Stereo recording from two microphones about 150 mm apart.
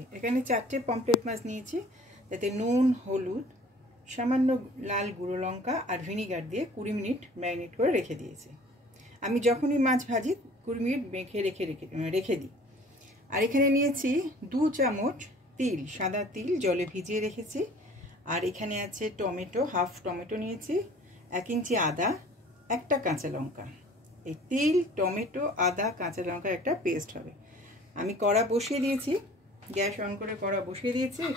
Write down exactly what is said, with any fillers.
এখানে চারটে পমফ্রেট মাছ নিয়েছি, যাতে নুন, হলুদ, সামান্য লাল গুঁড়ো লঙ্কা আর ভিনিগার দিয়ে কুড়ি মিনিট ম্যারিনেট করে রেখে দিয়েছি। আমি যখনই মাছ ভাজি কুড়ি মিনিট মেখে রেখে রেখে রেখে দিই। আর এখানে নিয়েছি দু চামচ তিল, সাদা তিল জলে ভিজিয়ে রেখেছি। আর এখানে আছে টমেটো, হাফ টমেটো নিয়েছি, এক ইঞ্চি আদা, একটা কাঁচা লঙ্কা। এই তিল, টমেটো, আদা, কাঁচা লঙ্কার একটা পেস্ট হবে। আমি কড়া বসিয়ে দিয়েছি, গ্যাস অন করে কড়া বসিয়ে দিয়েছি।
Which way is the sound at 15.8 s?
55° right (ahead or behind).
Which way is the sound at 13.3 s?
65° right (ahead or behind).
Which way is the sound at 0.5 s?
50° right (ahead or behind).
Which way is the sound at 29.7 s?
60° right (ahead or behind).